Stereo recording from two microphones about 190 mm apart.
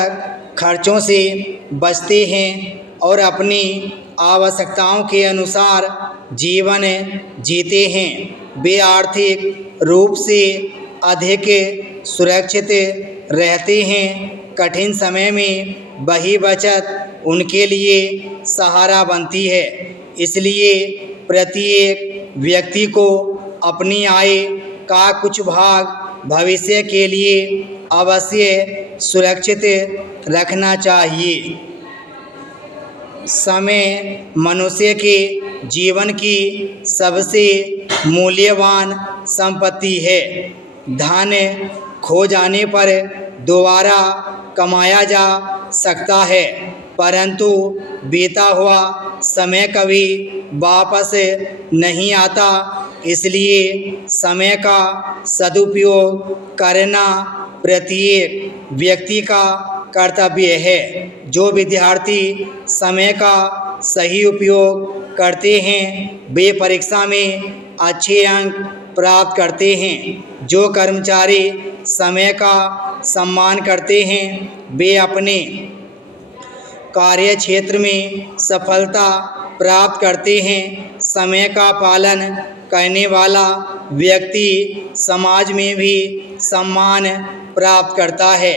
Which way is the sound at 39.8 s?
50° right (ahead or behind).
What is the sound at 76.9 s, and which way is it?
Speech, 30° right (ahead or behind).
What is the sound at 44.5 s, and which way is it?
A woman's voice, 30° right (ahead or behind).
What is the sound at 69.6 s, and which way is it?
A man's voice, 45° right (ahead or behind).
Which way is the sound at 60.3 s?
50° right (ahead or behind).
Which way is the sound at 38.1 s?
25° right (ahead or behind).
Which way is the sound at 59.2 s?
30° right (ahead or behind).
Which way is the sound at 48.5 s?
50° right (ahead or behind).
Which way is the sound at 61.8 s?
30° right (ahead or behind).